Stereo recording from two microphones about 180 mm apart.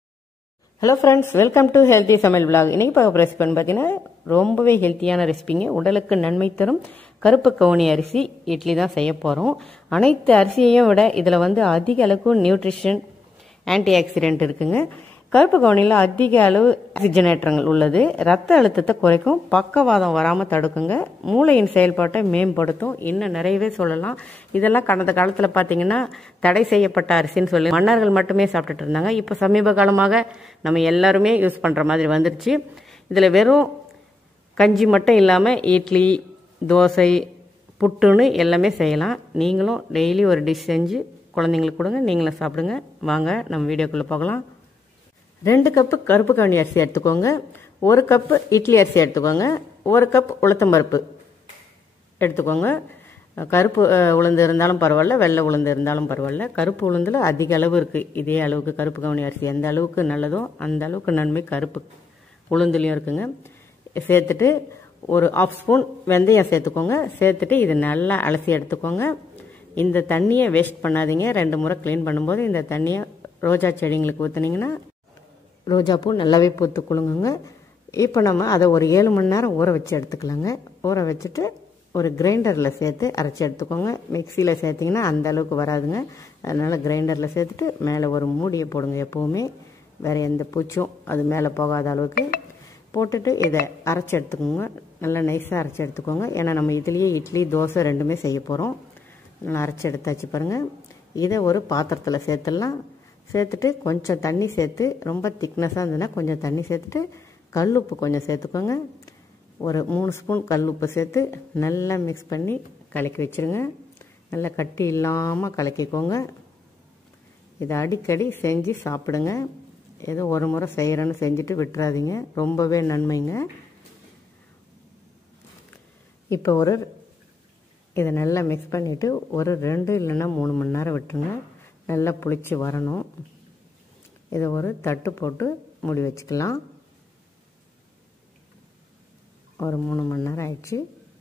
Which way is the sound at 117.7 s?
15° left (ahead or behind).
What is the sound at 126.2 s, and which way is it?
Speech, 15° left (ahead or behind).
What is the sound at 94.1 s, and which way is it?
A woman's voice, 10° left (ahead or behind).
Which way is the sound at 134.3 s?
15° left (ahead or behind).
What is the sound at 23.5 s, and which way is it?
A woman's voice, 5° left (ahead or behind).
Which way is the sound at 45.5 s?
15° left (ahead or behind).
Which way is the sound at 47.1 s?
15° left (ahead or behind).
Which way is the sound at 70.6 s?
10° left (ahead or behind).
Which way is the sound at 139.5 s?
15° left (ahead or behind).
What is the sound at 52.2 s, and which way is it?
Speech, 15° left (ahead or behind).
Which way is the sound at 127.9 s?
15° left (ahead or behind).